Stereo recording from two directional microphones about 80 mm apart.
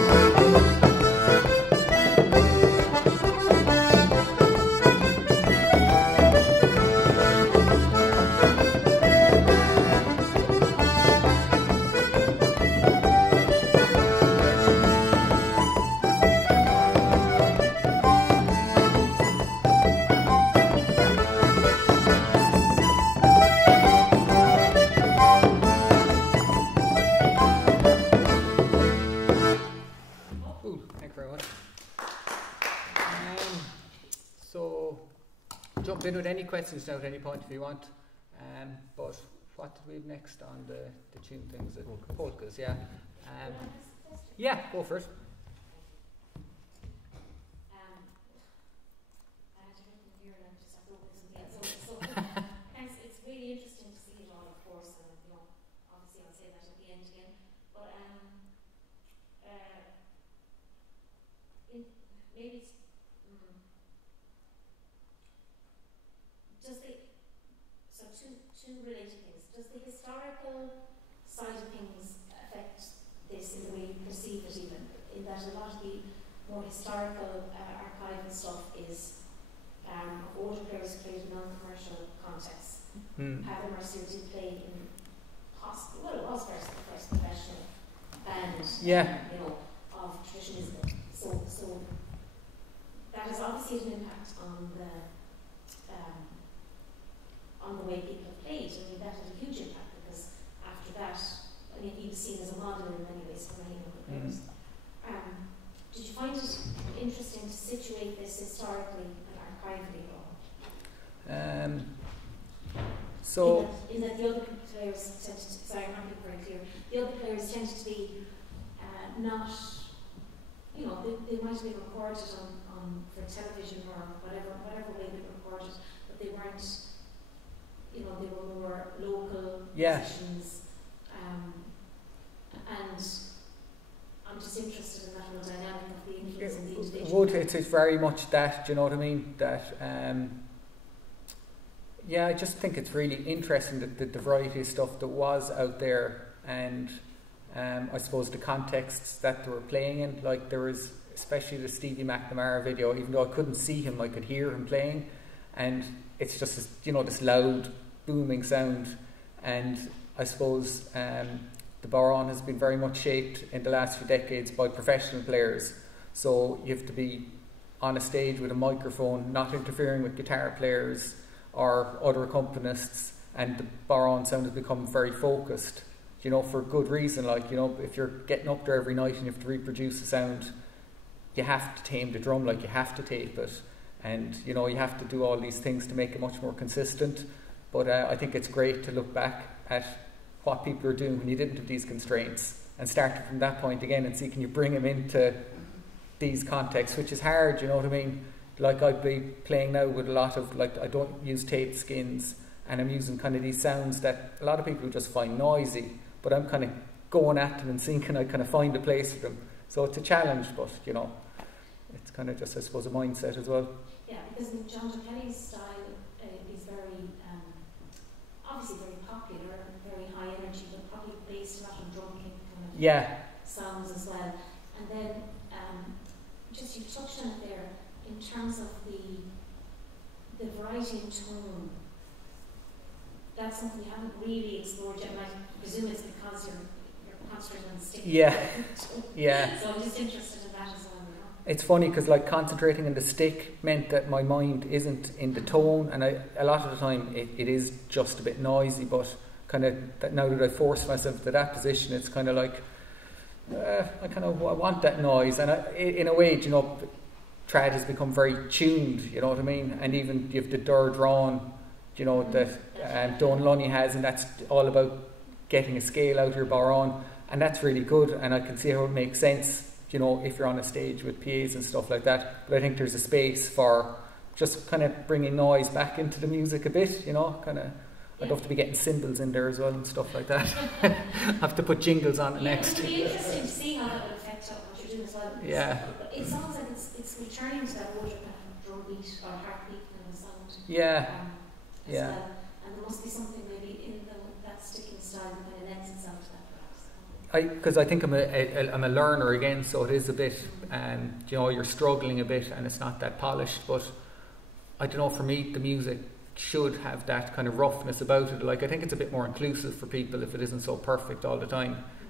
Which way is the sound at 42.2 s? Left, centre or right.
Centre.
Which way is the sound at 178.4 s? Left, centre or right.
Right.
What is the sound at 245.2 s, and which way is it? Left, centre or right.
A man's voice, right.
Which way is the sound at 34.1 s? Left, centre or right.
Centre.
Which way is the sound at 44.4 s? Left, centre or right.
Right.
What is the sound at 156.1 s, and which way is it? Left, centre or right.
A man's voice, right.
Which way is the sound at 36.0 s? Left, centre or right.
Centre.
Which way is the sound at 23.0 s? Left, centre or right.
Left.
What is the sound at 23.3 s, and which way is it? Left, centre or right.
Music, left.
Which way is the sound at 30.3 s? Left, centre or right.
Centre.